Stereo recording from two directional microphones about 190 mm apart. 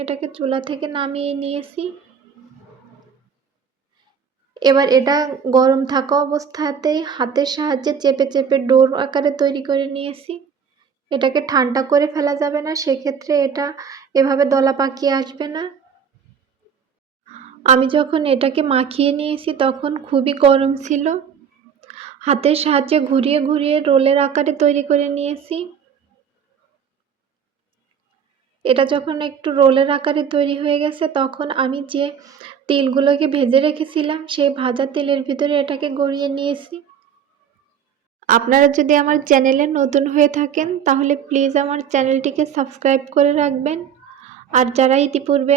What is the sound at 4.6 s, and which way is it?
A woman's voice, 20° right (ahead or behind).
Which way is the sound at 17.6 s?
30° right (ahead or behind).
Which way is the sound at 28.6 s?
30° right (ahead or behind).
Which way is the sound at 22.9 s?
30° right (ahead or behind).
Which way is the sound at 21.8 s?
35° right (ahead or behind).